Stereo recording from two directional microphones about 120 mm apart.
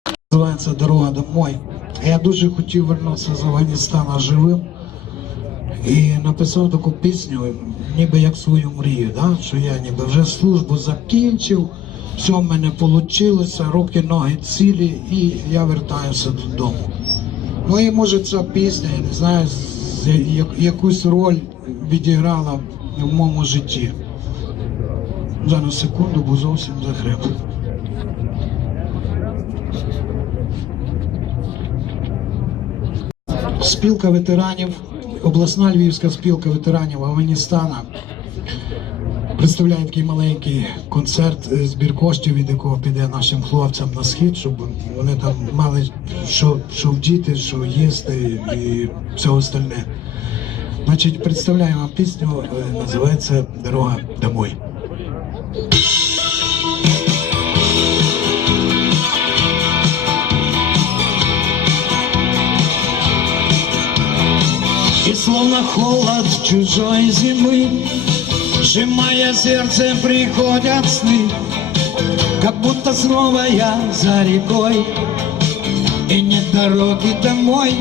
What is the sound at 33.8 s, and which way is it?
A man's voice, 20° right (ahead or behind).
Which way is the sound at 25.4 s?
20° right (ahead or behind).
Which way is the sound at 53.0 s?
20° right (ahead or behind).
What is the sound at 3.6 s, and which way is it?
A man's voice, 20° right (ahead or behind).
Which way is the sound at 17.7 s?
15° right (ahead or behind).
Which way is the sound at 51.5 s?
20° right (ahead or behind).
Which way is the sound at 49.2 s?
20° right (ahead or behind).